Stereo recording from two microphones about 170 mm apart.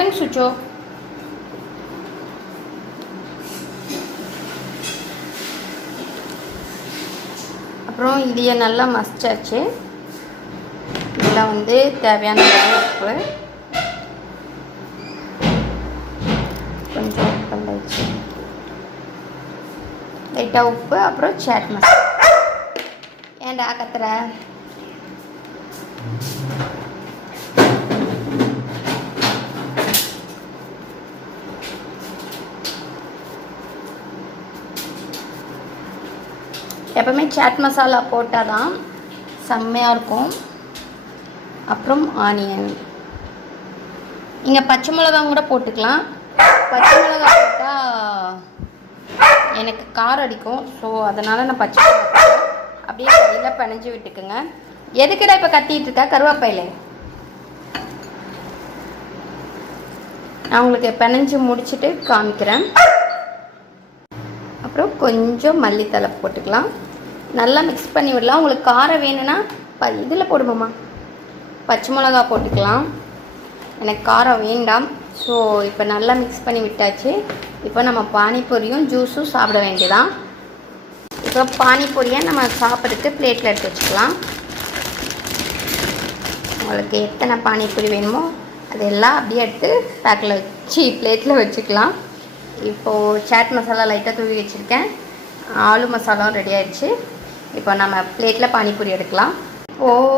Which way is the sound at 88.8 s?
20° left (ahead or behind).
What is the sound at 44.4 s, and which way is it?
A woman's voice, 40° left (ahead or behind).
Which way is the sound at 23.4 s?
20° left (ahead or behind).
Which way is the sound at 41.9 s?
25° left (ahead or behind).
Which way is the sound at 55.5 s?
15° left (ahead or behind).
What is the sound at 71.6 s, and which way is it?
A woman's voice, 20° left (ahead or behind).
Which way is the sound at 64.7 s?
15° left (ahead or behind).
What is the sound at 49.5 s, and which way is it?
Speech, 35° left (ahead or behind).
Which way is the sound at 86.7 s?
15° left (ahead or behind).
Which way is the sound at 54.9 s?
30° left (ahead or behind).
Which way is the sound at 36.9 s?
5° left (ahead or behind).